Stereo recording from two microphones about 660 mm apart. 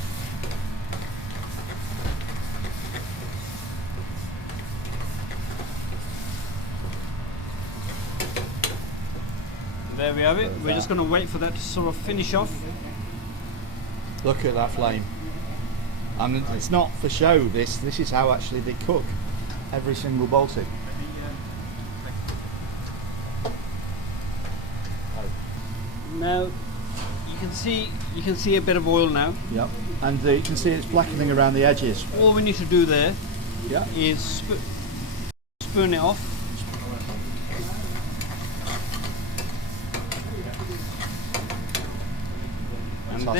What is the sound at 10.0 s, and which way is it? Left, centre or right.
Speech, left.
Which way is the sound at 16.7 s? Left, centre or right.
Right.